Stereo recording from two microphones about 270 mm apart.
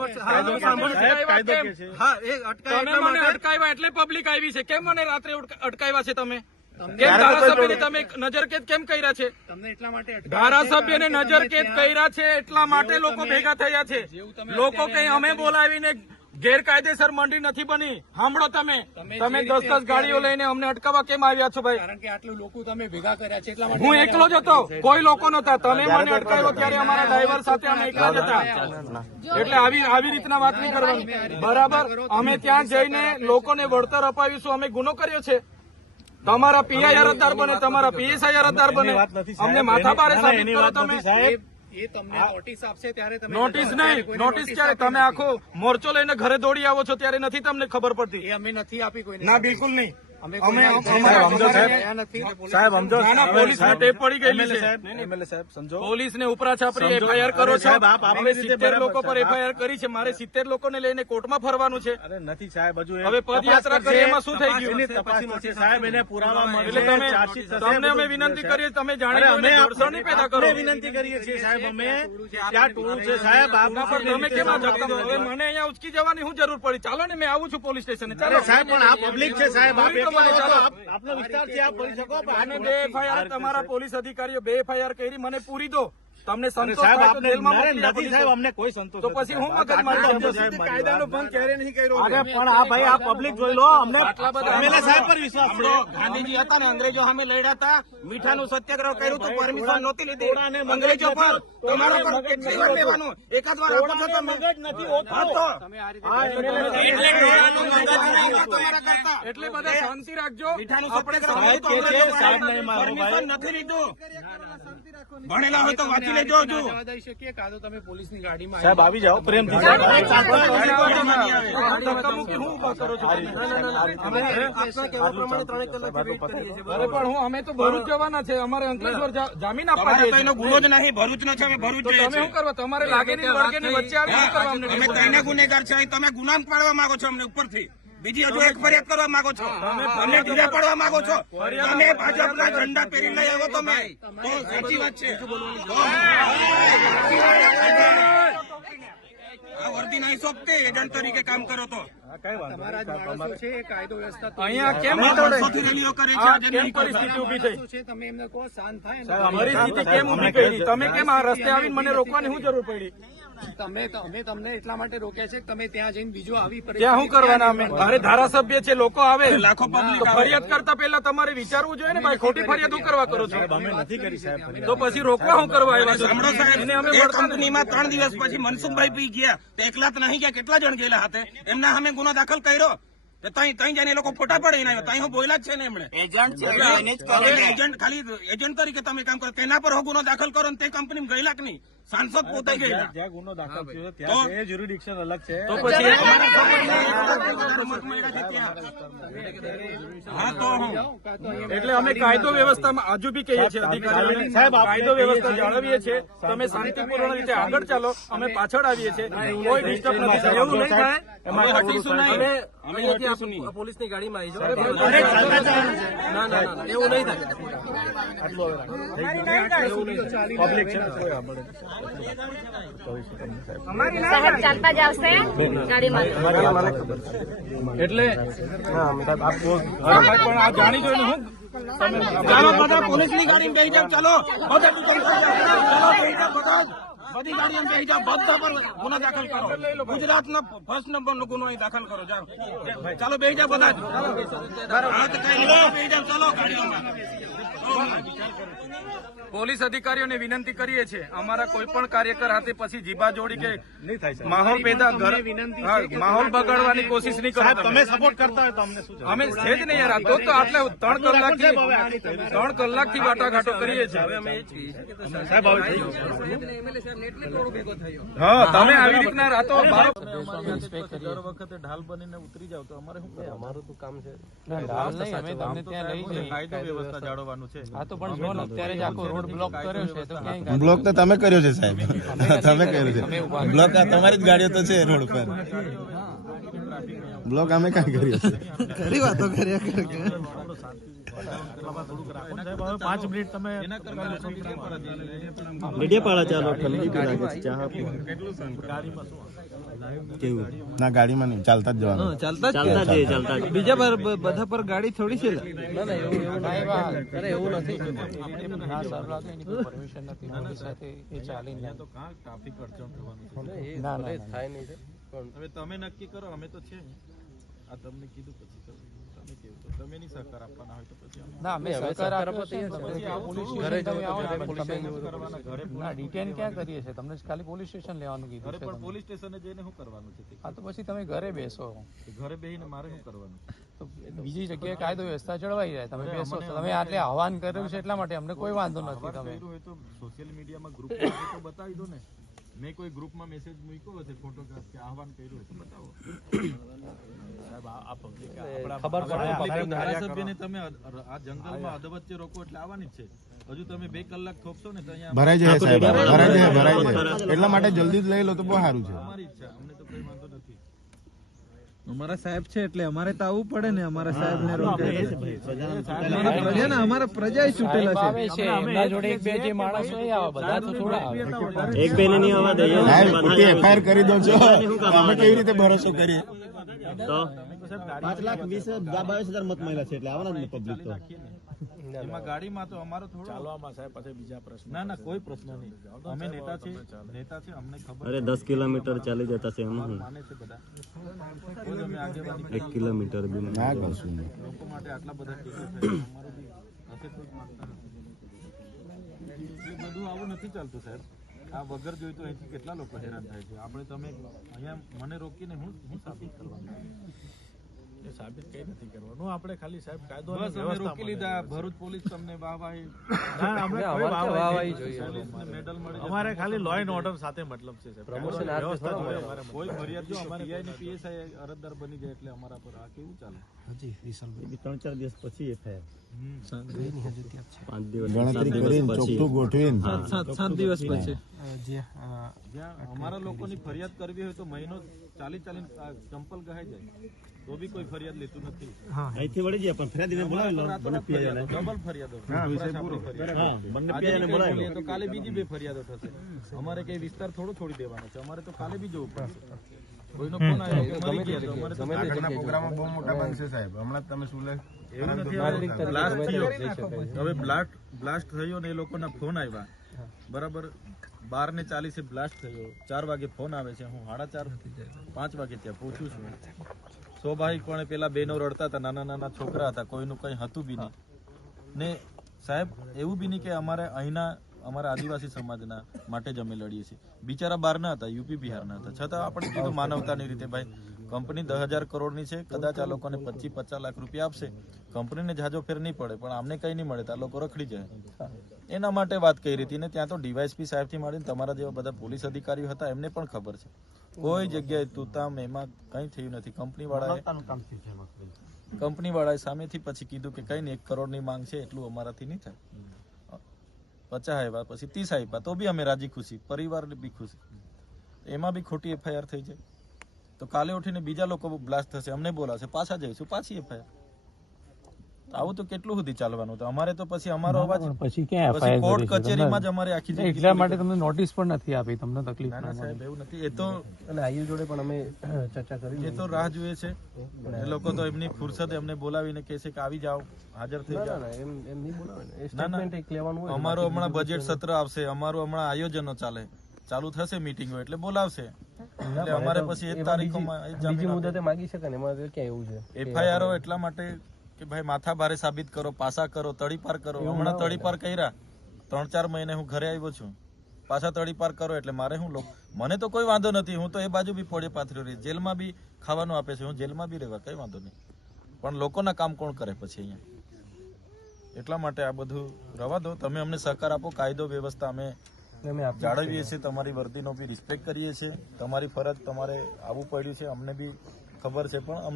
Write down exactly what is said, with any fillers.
હા એ અટકાવ્યા એટલે પબ્લિક આવી છે. કેમ મને રાત્રે અટકાવ્યા છે તમે? ધારાસભ્યને તમે નજરકેદ કેમ કર્યા છે? ધારાસભ્યને નજરકેદ કર્યા છે એટલા માટે લોકો ભેગા થયા છે. લોકો કઈ અમે બોલાવીને ગેરકાયદેસર મંડી નથી બની. સાંભળો તમે તમે દસ દસ ગાડીઓ લઈને અમને અટકાવવા કેમ આવ્યા છો ભાઈ? કારણ કે આટલું લોકો તમે ભેગા કર્યા છે એટલા માટે. હું એકલો જ હતો, કોઈ લોકો નતા. તમે મને અટકાવ્યો ત્યારે અમારા ડ્રાઈવર સાથે અમે એકલા જ હતા. એટલે આવી આવી રીતના વાત નહીં કરવાની. બરાબર, અમે ત્યાં જઈને લોકોને વળતર અપાવીશું. અમે ગુનો કર્યો છે? તમારા પીઆઈ અરજદાર બને, તમારા પીએસઆઈ અરજદાર બને. અમને માથા ભારે સાબિત કરો તમે. એ તમને નોટિસ આપશે ત્યારે તમે નોટિસ નહીં, નોટિસ ક્યારે? તમે આખો મોરચો લઈને ઘરે દોડી આવો છો ત્યારે નથી તમને ખબર પડતી? એ અમે નથી આપી કોઈને. ના, બિલકુલ નહીં. અમે સાહેબ સમજો, પોલીસને ટેપ પડી ગયેલી છે. એમએલએ સાહેબ સમજો, પોલીસને ઉપરા છાપરી એફઆઈઆર કરો છો. અમે સિત્તેર લોકો પર એફઆઈઆર કરી છે. મારે સિત્તેર લોકોને લઈને કોર્ટમાં ફરવાનું છે. નથી સાહેબ, હજુ હવે પદયાત્રા કરી એમાં શું થઈ ગયું? સાહેબ એને પુરાવા મળે. તમને અમે વિનંતી કરીએ, તમે જાણી દોડસણ નહીં પેદા કરો. વિનંતી કરીએ છીએ સાહેબ અમે. ત્યાં ટોળું છે સાહેબ આપના પર. તમે કેમ હવે મને અહીંયા ઉચકી જવાની શું જરૂર પડી? ચાલો ને, મેં આવું છું પોલીસ સ્ટેશને. ચાલો સાહેબ, પણ આ પબ્લિક છે સાહેબ. આપનો વિસ્તાર છે, આપ કરી શકો. આને બે એફઆઈઆર તમારા પોલીસ અધિકારીઓ બે એફઆઈઆર કરી મને પૂરી દો. તમને સંતોષ થાય તો જેલમાં મોકલી આપો. સાહેબ અમને કોઈ સંતોષ તો પછી હું મગજ મારી કાયદાનો ભંગ ક્યારે નહીં કર્યો. અરે પણ આ ભાઈ આ પબ્લિક જોઈ લો. અમને આટલા બધા એમએલએ સાહેબ પર વિશ્વાસ છે. ગાંધીજી હતા ને, અંગ્રેજો સામે લડ્યા હતા, મીઠાનું સત્યાગ્રહ કર્યું તો પરમિશન નહોતી લીધી અંગ્રેજો પર. તમારો પર કેટલી વાર લેવાનું? એકાદ વાર આપો છો તો મગજ નથી હોતો. તમે આ રીતે એટલે બધા શાંતિ રાખજો. મીઠાનું આપણે પરમિશન નથી લીધું. ભણેલા હોય તો વાંચી લેજો. હજુ શકીએ કાં તો તમે પોલીસની ગાડીમાં સાહેબ આવી જાઓ પ્રેમથી. સાહેબ અમે તો ભરૂચ જવાના છે. અમારે અંકલેશ્વર જામીન આપવા છે. એનો ગુનો જ નહીં, ભરૂચ નો છે. અમે ભરૂચ જઈએ. તમે શું કરવા? તમારે લાગે નહીં વર્ગની વચ્ચે આવી કરવા? અમે કઈને ગુનેગાર છે? તમે ગુનામ પાડવા માંગો છો અમને ઉપરથી. બીજી હજુ એક ફરિયાદ કરવા માંગો છો? અમને ઢીલા પાડવા માંગો છો? તમે ભાજપના ઝંડા પહેરી લઈ આવો તમે તો સાચી વાત છે. આ વર્દી નહીં સોંપતે એજન્ટ તરીકે કામ કરો તો. અહીંયા કેમ રેલીઓ કરે છે? કેમ પરિસ્થિતિ ઉભી થઈ? તમે એમને કહો શાંત થાય. પરિસ્થિતિ કેમ ઉભી કરી? તમે કેમ આ રસ્તે આવીને મને રોકવાની શું જરૂર પડી? તમે અમે તમને એટલા માટે રોક્યા છે કે તમે ત્યાં જઈને બીજું આવી ત્યાં શું કરવાના? અમે અરે ધારાસભ્ય છે, લોકો આવે લાખો પબ્લિક. ફરિયાદ કરતા પહેલા તમારે વિચારવું જોઈએ ને ભાઈ. ખોટી ફરિયાદ શું કરવા કરો છો? અમે નથી કરી સાહેબ. તો પછી રોકવા શું કરવા આવ્યા? સાંભળો સાહેબ, અમે કંપનીમાં ત્રણ દિવસ પછી મનસુખભાઈ પી ગયા તો એકલા તો નહીં ગયા, કેટલા જણ ગયેલા હાથે. એમના સામે ગુનો દાખલ કર્યો. તઈ જઈને લોકો ફોટા પડે એના. તઈ હું બોલ્યા જ છે ને એમણે. એજન્ટ એજન્ટ ખાલી એજન્ટ તરીકે તમે કામ કરો. તેના પર ગુનો દાખલ કરો ને તે કંપની ગયેલા કે નહીં? સાંસદ પોતે ગયેલા. જ્યાં ગુનો દાખલ થયો ત્યાં જ્યુરિડિક્શન અલગ છે. તો પછી હા તો એટલે અમે કાયદો વ્યવસ્થામાં હજુ બી કહીએ છીએ અધિકારીઓને સાહેબ કાયદો વ્યવસ્થા જાળવીએ છીએ. તમે શાંતિપૂર્ણ રીતે આગળ ચાલો, અમે પાછળ આવીએ છીએ. કોઈ ડિસ્ટર્બ નથી. એવું નહીં થાય. એમાં હટીશું નહીં. અમે પોલીસની ગાડીમાં આવી જાઓ. ના ના ના એવું નહીં થાય. પબ્લિક છે ચાલતા જ આવશે ગાડીમાં. એટલે પણ આ જાણી જોઈને હું ચાલો બધા પોલીસની ગાડીમાં બેસી જાવ. ચાલો બધા બધી ગાડીઓ બેસી જાઓ. બધા પર ગુનો દાખલ કરો. ગુજરાતનો ફર્સ્ટ નંબરનો ગુનો અહીં દાખલ કરો. જાઓ ચાલો બેસી જાઓ બધા જ. બેસી જાઓ ચાલો ગાડીઓમાં. પોલીસ અધિકારીઓને વિનંતી કરીએ છીએ, અમારા કોઈ પણ કાર્યકર હાથે પછી જીભા જોડી કે માહોલ પેદા માહોલ બગાડવાની કોશિશ નહીં કરો. તમે સપોર્ટ કરતા હોય તો અમને શું? અમે છે જ નહીં યાર. તો તો આટલે ત્રણ કલાકથી ત્રણ કલાકથી વાટાઘાટો કરીએ છીએ. હવે અમે સાહેબ હા તમે આવી રીતના રાતો દર વખતે ઢાલ બનીને ઉતરી જાવ તો અમારે શું? અમારું તો કામ છે કાયદો વ્યવસ્થા જાળવવાનું છે. આ તો પણ જો અત્યારે જ આખો રોડ બ્લોક કર્યો છે તો ક્યાંય બ્લોક તો તમે કર્યો છે સાહેબ. તમે કર્યો છે બ્લોક. તમારી જ ગાડીઓ તો છે રોડ પર. બ્લોક અમે કઈ કર્યો છે? ખરી વાતો કર્યા કરે. પાંચ મિનિટ તમે મીડિયા પાડા ચાલો ઠંડી લાગે છે ચા. કેવું ના ગાડીમાં નહીં ચાલતા જ જવાનું ચાલતા ચાલતા જ ચાલતા બીજા બધા પર ગાડી થોડી છે ના ના એવું એવું અરે એવું નથી ના સર લાગે એની પરમિશન નથી મોદી સાથે એ ચાલીને તો કા ટ્રાફિક અડચણ થવાનું ના ના થાય નહીં પણ હવે તમે નક્કી કરો અમે તો છે આ તમને કીધું પછી તમે કેવું તો તમે ની સહકાર આપવાના હોય તો પછી ના અમે સહકાર આપવા તૈયાર છે પોલીસ ઘરે જાવ તો પોલીસ કરવાના ઘરે ના ડિટેન ક્યાં કરીએ છે તમને ખાલી પોલીસ સ્ટેશન લેવાનું કીધું છે પણ પોલીસ સ્ટેશને જઈને શું કરવાનું છે આ તો પછી તમે ઘરે બેસો ઘરે બેહીને મારે શું કરવાનું તો બીજી જગ્યાએ કાયદો વ્યવસ્થા જળવાઈ જાય તમે બેસો તમે આટલે આહવાન કર્યું છે એટલા માટે અમને કોઈ વાંધો નથી તમે કર્યું હોય તો સોશિયલ મીડિયામાં ગ્રુપ તો બતાવી દો ને મેં કોઈ ગ્રુપમાં મેસેજ મૂક્યો હશે ફોટોગ્રાફ કે આહવાન કર્યું હોય તો બતાવો સાહેબ આ પબ્લિક ખબર પડે ધારાસભ્યને તમે આ જંગલમાં અધવચ્ચે રોકો એટલે આવવાની જ છે હજુ તમે બે કલાક થોપશો ને તો અહીંયા ભરાઈ જાય સાહેબ ભરાઈ જાય ભરાઈ જાય એટલા માટે જલ્દી જ લઈ લો તો બહુ સારું છે અમારી ઈચ્છા અમને તો કોઈ વાંધો નથી અમારા સાહેબ છે એટલે અમારે તો આવવું પડે ને અમારા સાહેબ ને રોકે પ્રજાના અમારા પ્રજા છૂટેલા છે એમના જોડે એક બે જે માણસો આવા બધા તો થોડા એક બે ને નહીં આવવા દઈએ સાહેબ એફઆઈઆર કરી દો છો અમે કેવી રીતે ભરોસો કરીએ તો પાંચ લાખ વીસ બાવીસ હજાર મત મળ્યા છે એટલે આવવાના જ પબ્લિક તો એમાં ગાડીમાં તો અમારો થોડો ચાલવામાં સાહેબ પછી બીજા પ્રશ્ન ના ના કોઈ પ્રશ્ન નહીં અમે નેતા છે નેતા છે અમને ખબર અરે દસ કિલોમીટર ચાલી જતા છે એમ માને છે બધા કોઈ અમે આગેવાની એક કિલોમીટર બી ના કરશું લોકો માટે આટલા બધા કેસો છે અમારો બી હશે તો માંગતા નથી બધું આવું નથી ચાલતું સાહેબ આ વગર જોઈ તો અહીંથી કેટલા લોકો હેરાન થાય છે આપણે તમે અહીંયા મને રોકીને હું હું સાબિત કરવાનું એ સાબિત કઈ નથી કરવાનું આપણે ખાલી સાહેબ કાયદો અને વ્યવસ્થા રોકી લીધા ભરૂચ પોલીસ તમને વાહવાહી ના અમે કોઈ વાહવાહી જોઈએ મેડલ મળે અમારે ખાલી લો એન્ડ ઓર્ડર સાથે મતલબ છે સાહેબ પ્રમોશન વ્યવસ્થા અમારે કોઈ મર્યાદા જો અમારે પીઆઈ ને પીએસઆઈ અરજદાર બની જાય એટલે અમારા પર આ કેવું ચાલે હાજી વિશાલભાઈ ત્રણ ચાર દિવસ પછી એફઆઈઆર પાંચ દિવસ ગણતરી કરીને ચોખ્ખું ગોઠવીને સાત સાત દિવસ પછી જે અમારા લોકોની ફરિયાદ કરવી હોય તો મહિનો ચાલી ચાલી ચંપલ ગહાઈ જાય તો બી કોઈ ફરિયાદ લેતું નથી અહીંથી વળી જાય પણ ફરિયાદીને બોલાવી લો મને પીઆઈને ડબલ ફરિયાદો હા વિષયપુર હા મને પીઆઈને બોલાવી લો તો કાલે બીજી બે ફરિયાદો થશે અમારે કઈ વિસ્તાર થોડો છોડી દેવાનો છે અમારે તો કાલે બી જવું પડશે કોઈનો ફોન આવ્યો કે મરી ગયા અમારે તમે આગળના પ્રોગ્રામમાં બહુ મોટા બનશે સાહેબ હમણાં તમે શું લે એવું નથી બ્લાસ્ટ થયો હવે બ્લાસ્ટ બ્લાસ્ટ થયો ને એ લોકોના ફોન આવ્યા બરાબર બાર ને ચાલીસે બ્લાસ્ટ થયો ચાર વાગે ફોન આવે છે હું સાડા ચાર પાંચ વાગે ત્યાં પહોંચું છું સ્વાભાવિકપણે પેલા બહેનો રડતા હતા નાના નાના છોકરા હતા કોઈનું કંઈ હતું બી નહીં ને સાહેબ એવું બી નહીં કે અમારે અહીંના અમારા આદિવાસી સમાજના માટે જ અમે લડીએ છીએ બિચારા બહારના હતા યુપી બિહારના હતા છતાં આપણે કીધું માનવતાની રીતે ભાઈ કંપની દસ હજાર કરોડની છે કદાચ આ લોકોને પચીસ પચાસ લાખ રૂપિયા આપશે કંપનીને જાજો ફેર નહીં પડે પણ આમને કંઈ નહીં મળે તો આ લોકો રખડી જાય એના માટે વાત કરી હતી ને ત્યાં તો ડીવાયએસપી સાહેબથી માંડીને તમારા જેવા બધા પોલીસ અધિકારીઓ હતા એમને પણ ખબર છે કોઈ જગ્યાએ તૂતામ એમાં કંઈ થયું નથી કંપની વાળાએ કંપની વાળાએ સામેથી પછી કીધું કે કંઈ નહીં એક કરોડની માંગ છે એટલું અમારાથી નહીં થાય પચાસ આવ્યા પછી ત્રીસ આપ્યા તો બી અમે રાજી ખુશી પરિવાર બી ખુશી એમાં બી ખોટી એફઆઈઆર થઈ જાય તો કાલે ઉઠીને બીજા લોકો બ્લાસ્ટ થશે અમને બોલાવશે પાછા જઈશું પાછી એફઆઈઆર આવું તો કેટલું સુધી ચાલવાનું તો અમારે તો પછી અમારો અવાજ પછી ક્યાં પછી કોર્ટ કચેરીમાં જ અમારે આખી એટલા માટે તમને નોટિસ પણ નથી આપી તમને તકલીફ ના સાહેબ એવું નથી એ તો એટલે આયુ જોડે પણ અમે ચર્ચા કરી એ તો રાહ જોઈએ છે એ લોકો તો એમની ફુરસદ એમને બોલાવીને કહે છે કે આવી જાઓ હાજર થઈ જાઓ એમ એમ નહીં બોલાવે એ સ્ટેટમેન્ટ એક લેવાનું હોય અમારો હમણાં બજેટ સત્ર આવશે અમારો હમણાં આયોજનો ચાલે ચાલુ થશે મીટિંગો એટલે બોલાવશે એટલે અમારે પછી એક તારીખમાં બીજી મુદતે માંગી શકે ને એમાં ક્યાં એવું છે એફઆઈઆર એટલા માટે કે ભાઈ માથા ભારે સાબિત કરો પાસા કરો તડીપાર કરો હમણાં તડીપાર કર્યા ત્રણ ચાર મહિને હું ઘરે આવ્યો છું પાછા તડીપાર કરો એટલે મારે હું મને તો કોઈ વાંધો નથી હું તો એ બાજુ બી ફોડે પાથર્યો રહી જેલમાં બી ખાવાનું આપે છે હું જેલમાં બી રહેવા કઈ વાંધો નહીં પણ લોકોના કામ કોણ કરે પછી અહીંયા એટલા માટે આ બધું રવા દો તમે અમને સહકાર આપો કાયદો વ્યવસ્થા અમે જાળવીએ છીએ તમારી વર્દીનો બી રિસ્પેક્ટ કરીએ છીએ તમારી ફરજ તમારે આવવું પડ્યું છે અમને બી ખબર છે પણ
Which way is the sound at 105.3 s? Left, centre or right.
Centre.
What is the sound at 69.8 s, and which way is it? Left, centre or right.
Speech, centre.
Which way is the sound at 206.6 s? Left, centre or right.
Left.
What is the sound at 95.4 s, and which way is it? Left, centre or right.
A man's voice, left.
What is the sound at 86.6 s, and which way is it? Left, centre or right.
A man's voice, left.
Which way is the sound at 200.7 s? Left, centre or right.
Left.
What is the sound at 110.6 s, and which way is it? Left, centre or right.
A man's voice, left.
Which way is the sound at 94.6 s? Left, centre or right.
Left.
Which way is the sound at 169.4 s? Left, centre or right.
Left.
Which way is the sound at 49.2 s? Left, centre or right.
Right.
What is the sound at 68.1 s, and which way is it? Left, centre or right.
Speech, centre.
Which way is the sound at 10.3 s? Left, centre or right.
Centre.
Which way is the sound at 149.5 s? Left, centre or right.
Centre.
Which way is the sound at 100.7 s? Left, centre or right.
Centre.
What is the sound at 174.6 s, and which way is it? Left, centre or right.
A man's voice, centre.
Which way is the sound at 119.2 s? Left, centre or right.
Left.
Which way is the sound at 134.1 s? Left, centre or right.
Centre.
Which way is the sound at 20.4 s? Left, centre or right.
Centre.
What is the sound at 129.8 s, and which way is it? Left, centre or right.
Speech, centre.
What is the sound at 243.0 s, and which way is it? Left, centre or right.
A man's voice, centre.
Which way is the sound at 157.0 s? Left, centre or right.
Left.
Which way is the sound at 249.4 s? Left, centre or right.
Centre.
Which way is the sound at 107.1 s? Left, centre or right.
Left.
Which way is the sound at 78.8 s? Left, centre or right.
Left.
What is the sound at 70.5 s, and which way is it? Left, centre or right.
A man's voice, left.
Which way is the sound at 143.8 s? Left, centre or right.
Left.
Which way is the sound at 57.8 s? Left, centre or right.
Left.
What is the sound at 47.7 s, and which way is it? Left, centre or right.
Speech, centre.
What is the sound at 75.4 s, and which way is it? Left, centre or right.
A man's voice, centre.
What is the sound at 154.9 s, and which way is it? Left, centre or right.
A man's voice, centre.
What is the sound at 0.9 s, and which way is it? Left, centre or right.
A man's voice, left.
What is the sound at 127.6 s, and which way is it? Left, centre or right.
Speech, centre.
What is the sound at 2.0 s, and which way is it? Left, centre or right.
A man's voice, centre.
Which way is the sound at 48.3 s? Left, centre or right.
Centre.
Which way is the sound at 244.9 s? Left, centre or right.
Centre.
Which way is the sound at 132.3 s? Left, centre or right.
Centre.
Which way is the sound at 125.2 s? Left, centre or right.
Centre.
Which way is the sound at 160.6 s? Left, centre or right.
Centre.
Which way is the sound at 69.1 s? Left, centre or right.
Left.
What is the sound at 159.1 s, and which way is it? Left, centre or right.
A man's voice, left.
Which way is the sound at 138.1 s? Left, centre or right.
Centre.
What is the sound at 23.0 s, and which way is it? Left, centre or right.
Speech, centre.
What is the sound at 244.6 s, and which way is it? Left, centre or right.
Speech, centre.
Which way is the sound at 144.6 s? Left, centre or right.
Centre.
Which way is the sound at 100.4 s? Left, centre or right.
Left.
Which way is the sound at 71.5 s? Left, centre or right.
Left.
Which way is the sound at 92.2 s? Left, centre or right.
Centre.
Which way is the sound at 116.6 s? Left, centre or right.
Left.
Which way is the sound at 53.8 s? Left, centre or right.
Centre.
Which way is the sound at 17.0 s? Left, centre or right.
Right.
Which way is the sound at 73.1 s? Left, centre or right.
Left.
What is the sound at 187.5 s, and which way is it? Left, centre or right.
A man's voice, centre.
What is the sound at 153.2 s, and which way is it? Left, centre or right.
A man's voice, left.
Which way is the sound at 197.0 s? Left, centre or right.
Centre.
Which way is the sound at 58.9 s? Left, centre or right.
Centre.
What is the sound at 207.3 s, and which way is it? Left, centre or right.
A man's voice, centre.